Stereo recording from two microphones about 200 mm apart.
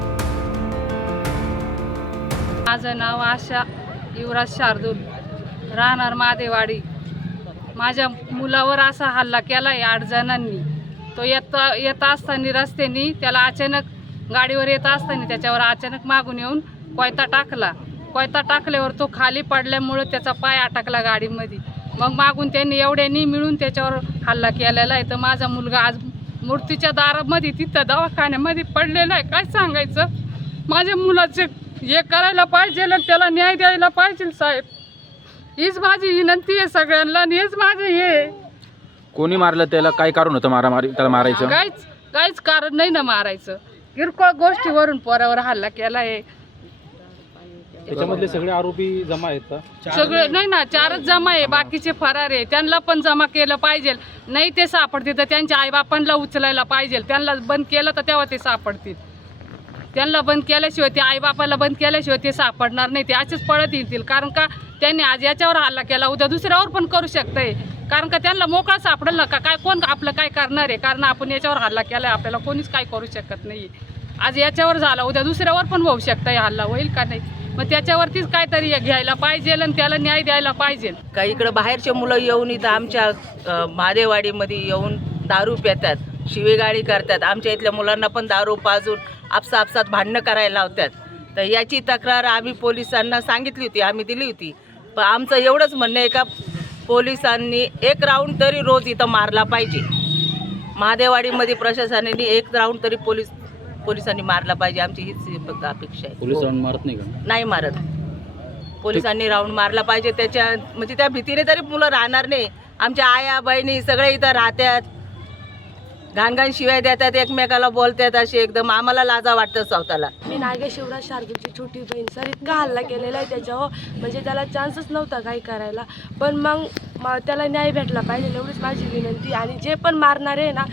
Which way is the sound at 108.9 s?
10° right (ahead or behind).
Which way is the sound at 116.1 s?
10° right (ahead or behind).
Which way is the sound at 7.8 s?
10° right (ahead or behind).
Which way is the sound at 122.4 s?
10° right (ahead or behind).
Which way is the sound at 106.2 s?
50° right (ahead or behind).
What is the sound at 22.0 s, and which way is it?
Speech, 10° right (ahead or behind).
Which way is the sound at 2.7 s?
15° right (ahead or behind).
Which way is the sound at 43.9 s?
10° right (ahead or behind).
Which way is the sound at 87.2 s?
5° right (ahead or behind).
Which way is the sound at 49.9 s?
10° right (ahead or behind).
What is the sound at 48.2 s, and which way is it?
Speech, 40° left (ahead or behind).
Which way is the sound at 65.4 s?
10° right (ahead or behind).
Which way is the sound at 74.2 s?
10° right (ahead or behind).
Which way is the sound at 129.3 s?
10° right (ahead or behind).